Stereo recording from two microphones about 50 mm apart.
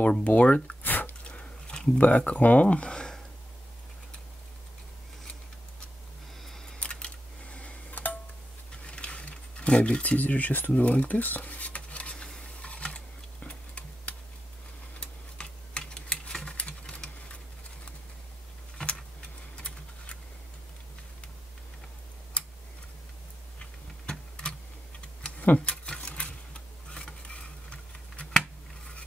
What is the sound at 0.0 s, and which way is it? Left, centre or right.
Speech, left.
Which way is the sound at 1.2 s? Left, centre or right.
Left.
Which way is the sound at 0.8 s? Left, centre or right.
Left.